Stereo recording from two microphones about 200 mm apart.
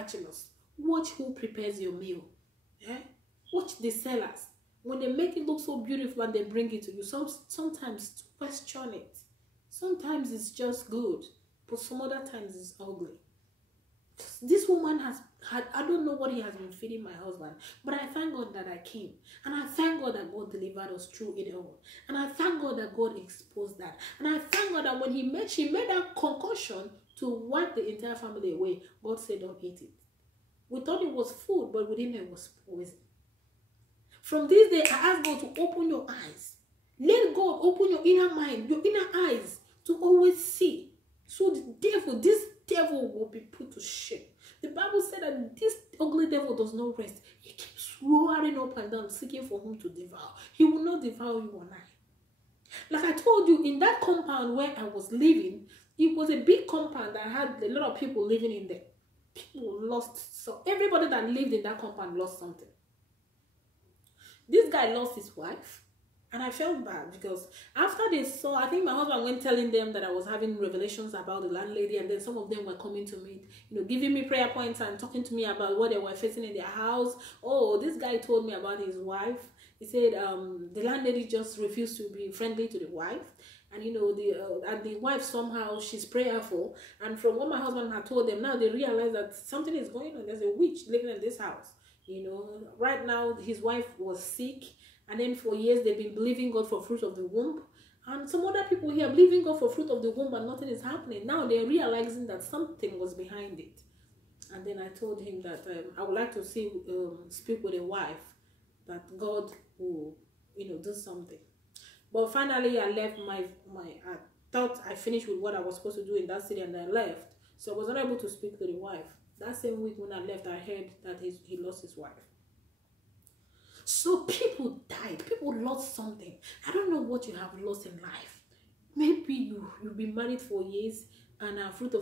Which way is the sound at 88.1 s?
20° right (ahead or behind).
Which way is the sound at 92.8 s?
20° right (ahead or behind).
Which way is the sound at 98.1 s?
20° right (ahead or behind).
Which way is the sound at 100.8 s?
25° right (ahead or behind).